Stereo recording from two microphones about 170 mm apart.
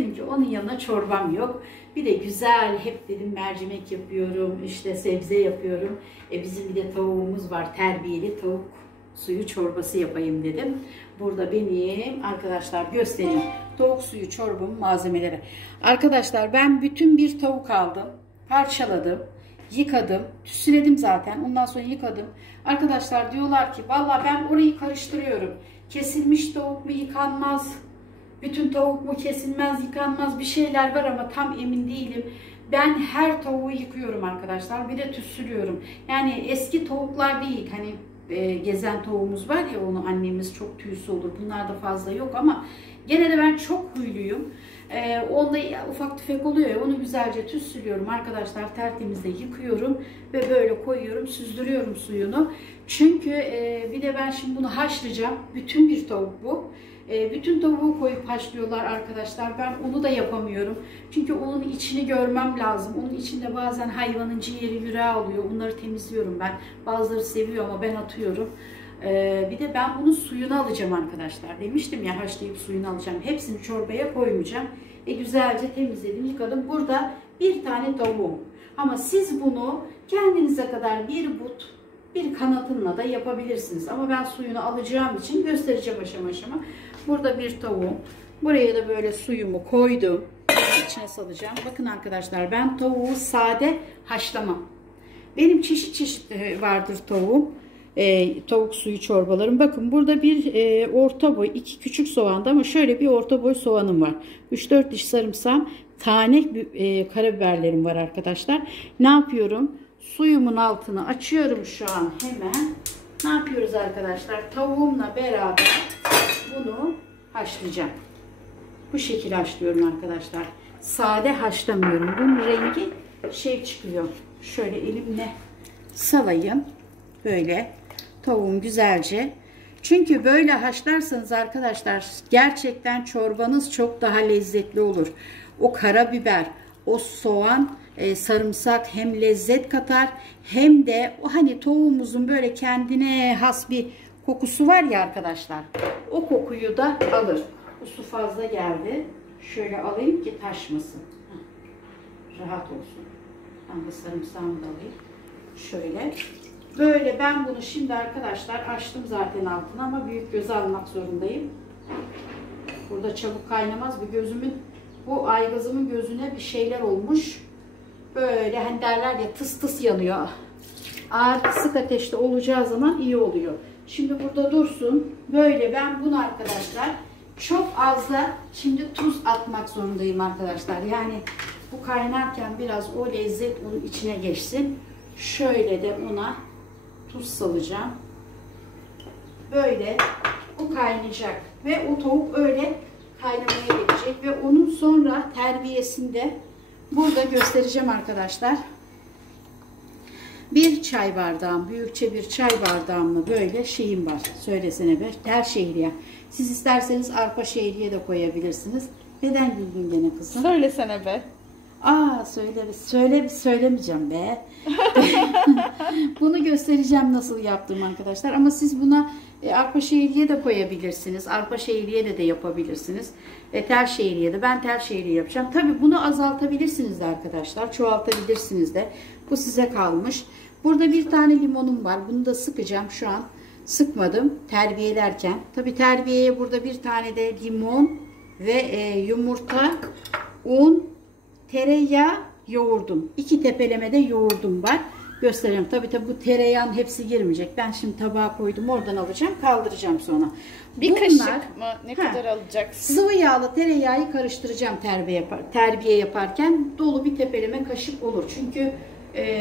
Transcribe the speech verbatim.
Çünkü onun yanına çorbam yok. Bir de güzel, hep dedim mercimek yapıyorum, işte sebze yapıyorum. E bizim bir de tavuğumuz var, terbiyeli tavuk suyu çorbası yapayım dedim. Burada benim arkadaşlar göstereyim. Tavuk suyu çorbamın malzemeleri. Arkadaşlar ben bütün bir tavuk aldım. Parçaladım. Yıkadım. Tütsüledim zaten. Ondan sonra yıkadım. Arkadaşlar diyorlar ki vallahi ben orayı karıştırıyorum. Kesilmiş tavuk mu yıkanmaz? Bütün tavuk mu kesilmez, yıkanmaz, bir şeyler var ama tam emin değilim. Ben her tavuğu yıkıyorum arkadaşlar. Bir de tütsülüyorum. Yani eski tavuklar değil. Hani e, gezen tavuğumuz var ya, onu annemiz çok tüysü olur. Bunlar da fazla yok ama gene de ben çok huyluyum. E, onda ufak tüfek oluyor ya, onu güzelce tütsülüyorum arkadaşlar. Tertemizde yıkıyorum ve böyle koyuyorum, süzdürüyorum suyunu. Çünkü e, bir de ben şimdi bunu haşlayacağım. Bütün bir tavuk bu. Bütün tavuğu koyup haşlıyorlar arkadaşlar. Ben onu da yapamıyorum. Çünkü onun içini görmem lazım. Onun içinde bazen hayvanın ciğeri, yüreği oluyor. Onları temizliyorum ben. Bazıları seviyor ama ben atıyorum. Bir de ben bunun suyunu alacağım arkadaşlar. Demiştim ya, haşlayıp suyunu alacağım. Hepsini çorbaya koymayacağım. E güzelce temizledim, yıkadım. Burada bir tane tavuğum. Ama siz bunu kendinize kadar bir but, bir kanatınla da yapabilirsiniz. Ama ben suyunu alacağım için göstereceğim aşama aşama. Burada bir tavuğum. Buraya da böyle suyumu koydum. İçine salacağım. Bakın arkadaşlar, ben tavuğu sade haşlamam. Benim çeşit çeşit vardır tavuğum. E, tavuk suyu çorbalarım. Bakın burada bir e, orta boy, iki küçük soğandı ama şöyle bir orta boy soğanım var. üç dört diş sarımsağım, tane e, karabiberlerim var arkadaşlar. Ne yapıyorum? Suyumun altını açıyorum şu an hemen. Ne yapıyoruz arkadaşlar? Tavuğumla beraber bunu haşlayacağım. Bu şekilde haşlıyorum arkadaşlar. Sade haşlamıyorum. Bunun rengi şey çıkıyor. Şöyle elimle salayım. Böyle tavuğum güzelce. Çünkü böyle haşlarsanız arkadaşlar gerçekten çorbanız çok daha lezzetli olur. O karabiber, o soğan, e, sarımsak hem lezzet katar hem de o hani tavuğumuzun böyle kendine has bir kokusu var ya arkadaşlar. O kokuyu da alır. Bu su fazla geldi. Şöyle alayım ki taşmasın. Rahat olsun. Ben de sarımsağımı da alayım. Şöyle. Böyle ben bunu şimdi arkadaşlar açtım zaten altına ama büyük göz almak zorundayım. Burada çabuk kaynamaz. Bir gözümün, bu aygazımın gözüne bir şeyler olmuş. Böyle hani derler ya, tıs tıs yanıyor. Ağır kısık ateşte olacağı zaman iyi oluyor. Şimdi burada dursun. Böyle ben bunu arkadaşlar çok az da şimdi tuz atmak zorundayım arkadaşlar. Yani bu kaynarken biraz o lezzet onun içine geçsin. Şöyle de ona tuz salacağım. Böyle o kaynayacak ve o tavuk öyle kaynamaya gelecek ve onun sonra terbiyesinde burada göstereceğim arkadaşlar. Bir çay bardağım, büyükçe bir çay bardağımla böyle şeyim var. Söylesene be, tel şehriye. Siz isterseniz arpa şehriye de koyabilirsiniz. Neden güldün gene kızım? Söylesene be. Aa söyle, söyle, söylemeyeceğim be. Bunu göstereceğim nasıl yaptım arkadaşlar. Ama siz buna e, arpa şehriye de koyabilirsiniz. Arpa şehriye de de yapabilirsiniz. E, tel şehriye de. Ben tel şehriye yapacağım. Tabii bunu azaltabilirsiniz de arkadaşlar. Çoğaltabilirsiniz de. Bu size kalmış. Burada bir tane limonum var. Bunu da sıkacağım şu an. Sıkmadım terbiyelerken. Tabii terbiyeye burada bir tane de limon ve e, yumurta, un, tereyağı, yoğurdum. İki tepelemede yoğurdum var. Göstereyim. Tabii tabii bu tereyağın hepsi girmeyecek. Ben şimdi tabağa koydum. Oradan alacağım. Kaldıracağım sonra. Bir Bunlar, kaşık mı? Ne he, kadar alacaksın? Sıvı yağla tereyağı karıştıracağım terbiye, terbiye yaparken. Dolu bir tepeleme kaşık olur. Çünkü e,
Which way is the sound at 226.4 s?
40° right (ahead or behind).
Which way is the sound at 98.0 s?
50° right (ahead or behind).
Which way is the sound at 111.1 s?
Centre (ahead or behind).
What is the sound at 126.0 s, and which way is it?
A woman's voice, 85° right.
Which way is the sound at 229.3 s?
70° right (ahead or behind).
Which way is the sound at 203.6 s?
65° right (ahead or behind).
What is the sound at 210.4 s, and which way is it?
A woman's voice, centre (ahead or behind).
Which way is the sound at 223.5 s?
Centre (ahead or behind).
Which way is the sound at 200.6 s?
70° right (ahead or behind).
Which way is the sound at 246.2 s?
65° right (ahead or behind).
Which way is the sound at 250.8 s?
5° left (ahead or behind).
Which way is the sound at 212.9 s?
65° right (ahead or behind).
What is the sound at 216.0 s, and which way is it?
A woman's voice, 70° right (ahead or behind).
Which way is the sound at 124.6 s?
30° right (ahead or behind).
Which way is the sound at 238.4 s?
55° right (ahead or behind).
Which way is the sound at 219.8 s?
40° right (ahead or behind).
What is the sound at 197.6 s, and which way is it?
Speech, 60° right (ahead or behind).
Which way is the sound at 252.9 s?
65° right (ahead or behind).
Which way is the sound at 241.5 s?
50° right (ahead or behind).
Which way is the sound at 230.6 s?
50° right (ahead or behind).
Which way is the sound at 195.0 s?
35° right (ahead or behind).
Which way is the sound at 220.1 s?
10° right (ahead or behind).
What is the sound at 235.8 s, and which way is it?
A woman's voice, 60° right (ahead or behind).